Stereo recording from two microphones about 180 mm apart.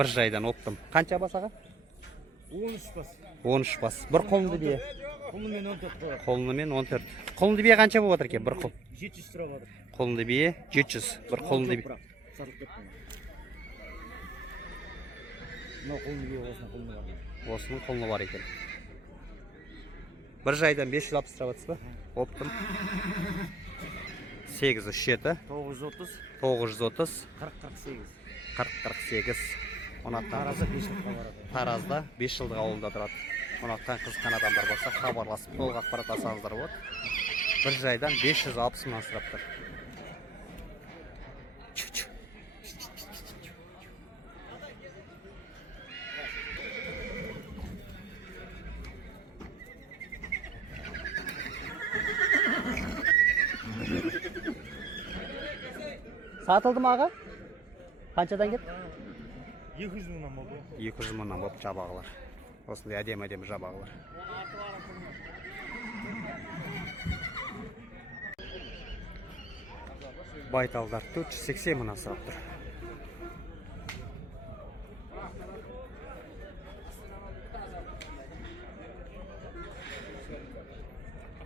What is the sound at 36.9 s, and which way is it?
Neigh, 50° left (ahead or behind).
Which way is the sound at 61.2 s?
5° left (ahead or behind).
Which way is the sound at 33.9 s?
5° right (ahead or behind).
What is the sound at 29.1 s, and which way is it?
Speech, 15° left (ahead or behind).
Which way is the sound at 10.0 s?
Centre (ahead or behind).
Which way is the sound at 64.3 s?
35° right (ahead or behind).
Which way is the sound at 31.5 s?
25° left (ahead or behind).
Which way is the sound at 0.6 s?
20° right (ahead or behind).